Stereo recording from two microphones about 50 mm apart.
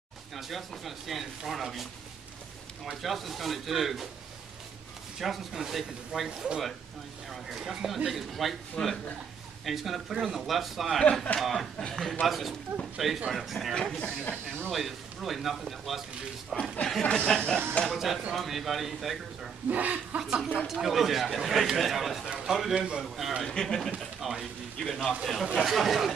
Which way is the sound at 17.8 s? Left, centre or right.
Centre.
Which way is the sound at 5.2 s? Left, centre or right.
Centre.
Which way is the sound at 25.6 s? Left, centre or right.
Centre.